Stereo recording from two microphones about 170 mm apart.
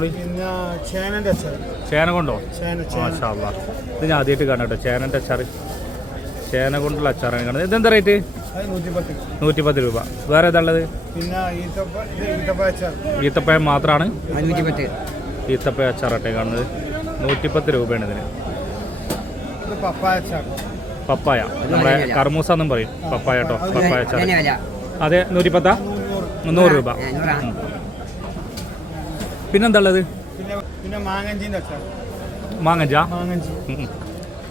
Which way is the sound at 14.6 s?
70° right (ahead or behind).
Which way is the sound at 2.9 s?
15° left (ahead or behind).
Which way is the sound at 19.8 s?
10° left (ahead or behind).